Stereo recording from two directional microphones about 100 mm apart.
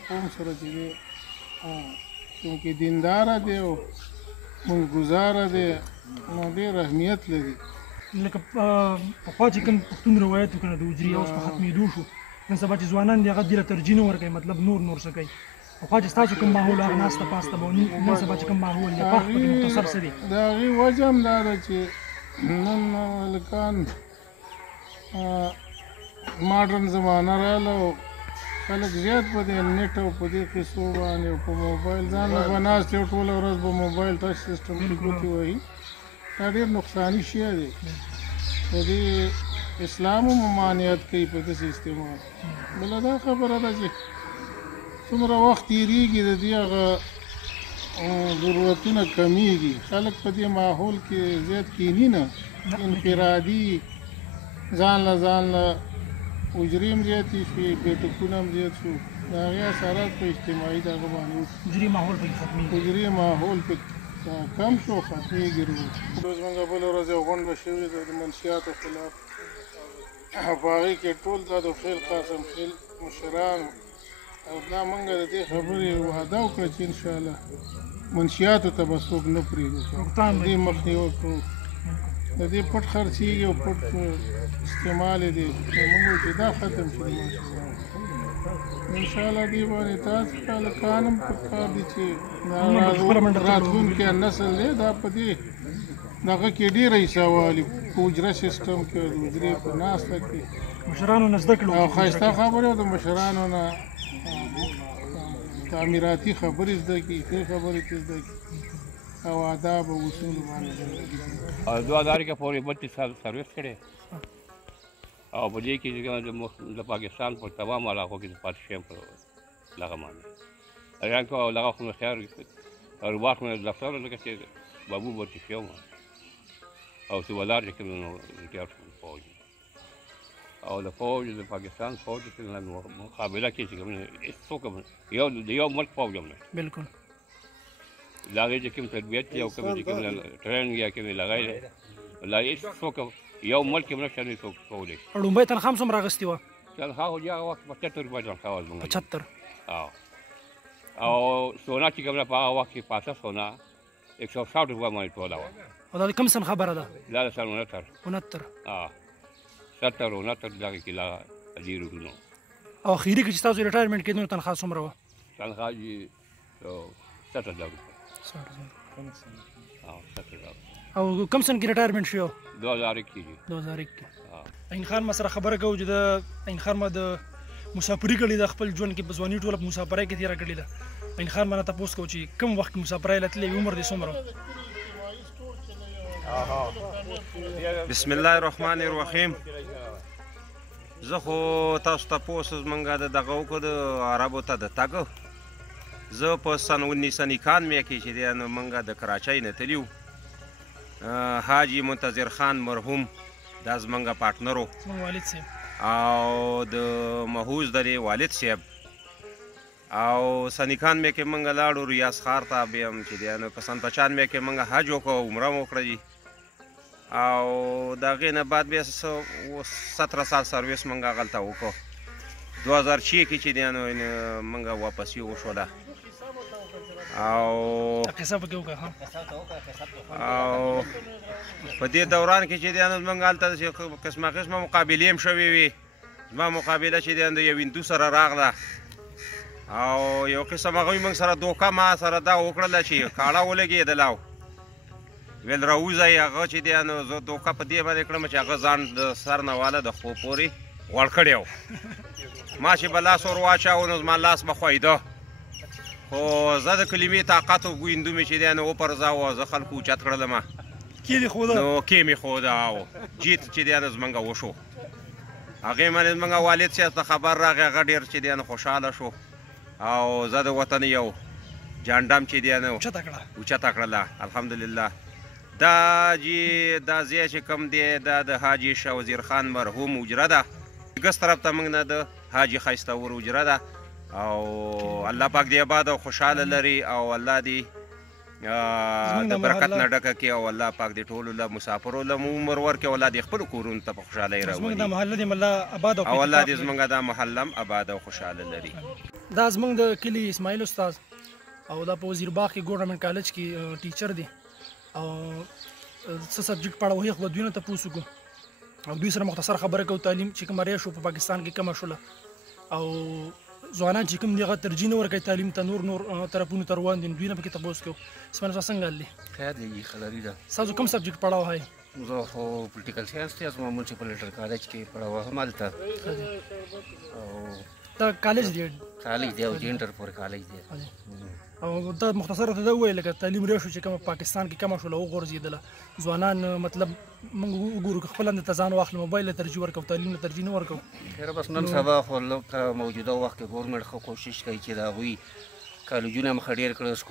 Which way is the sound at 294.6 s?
10° left (ahead or behind).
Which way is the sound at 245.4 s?
40° right (ahead or behind).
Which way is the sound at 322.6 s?
15° left (ahead or behind).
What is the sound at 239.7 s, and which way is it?
Speech, 40° right (ahead or behind).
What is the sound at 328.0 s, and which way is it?
Speech, 30° right (ahead or behind).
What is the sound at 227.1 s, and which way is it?
Speech, 30° right (ahead or behind).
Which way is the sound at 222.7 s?
30° right (ahead or behind).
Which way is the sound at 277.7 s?
40° right (ahead or behind).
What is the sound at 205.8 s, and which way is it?
A man's voice, 35° right (ahead or behind).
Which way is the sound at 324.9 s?
5° left (ahead or behind).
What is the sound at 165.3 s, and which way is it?
Speech, 15° left (ahead or behind).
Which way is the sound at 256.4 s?
40° right (ahead or behind).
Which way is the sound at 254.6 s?
35° right (ahead or behind).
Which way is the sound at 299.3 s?
25° right (ahead or behind).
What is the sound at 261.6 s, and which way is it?
Speech, 40° right (ahead or behind).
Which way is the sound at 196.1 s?
35° right (ahead or behind).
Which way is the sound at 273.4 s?
35° right (ahead or behind).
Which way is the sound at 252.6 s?
40° right (ahead or behind).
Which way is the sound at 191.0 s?
35° right (ahead or behind).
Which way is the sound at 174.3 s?
10° left (ahead or behind).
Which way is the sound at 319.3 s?
20° left (ahead or behind).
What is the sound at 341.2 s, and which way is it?
Speech, 15° left (ahead or behind).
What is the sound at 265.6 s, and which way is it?
Speech, 35° right (ahead or behind).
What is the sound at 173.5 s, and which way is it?
Speech, 20° right (ahead or behind).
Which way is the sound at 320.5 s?
20° right (ahead or behind).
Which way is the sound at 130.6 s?
5° left (ahead or behind).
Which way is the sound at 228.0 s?
5° left (ahead or behind).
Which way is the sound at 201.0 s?
30° right (ahead or behind).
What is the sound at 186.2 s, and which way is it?
Vehicle, 5° left (ahead or behind).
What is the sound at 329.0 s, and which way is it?
Speech, 15° left (ahead or behind).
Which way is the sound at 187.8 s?
35° right (ahead or behind).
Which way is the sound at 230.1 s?
35° right (ahead or behind).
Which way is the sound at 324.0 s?
20° left (ahead or behind).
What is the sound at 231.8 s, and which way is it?
Speech, 40° right (ahead or behind).